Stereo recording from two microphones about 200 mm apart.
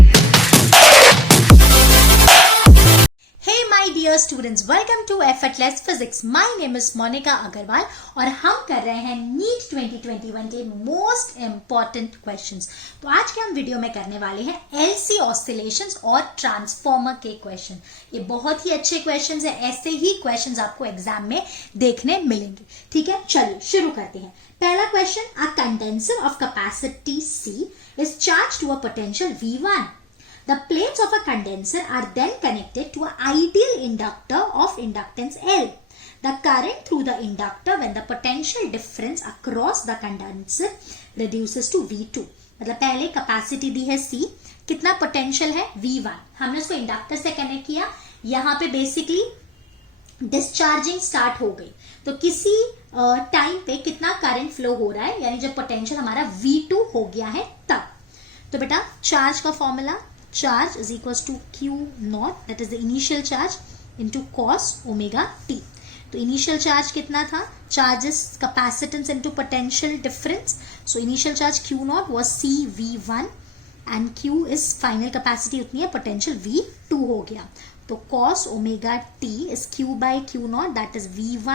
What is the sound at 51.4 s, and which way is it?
A child's voice, 50° left (ahead or behind).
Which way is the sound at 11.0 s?
60° left (ahead or behind).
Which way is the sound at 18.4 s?
55° left (ahead or behind).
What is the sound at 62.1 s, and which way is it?
A woman's voice, 60° left (ahead or behind).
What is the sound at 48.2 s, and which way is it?
A woman's voice, 60° left (ahead or behind).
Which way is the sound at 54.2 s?
55° left (ahead or behind).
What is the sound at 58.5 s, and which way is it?
A woman's voice, 55° left (ahead or behind).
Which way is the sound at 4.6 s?
60° left (ahead or behind).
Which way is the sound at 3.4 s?
55° left (ahead or behind).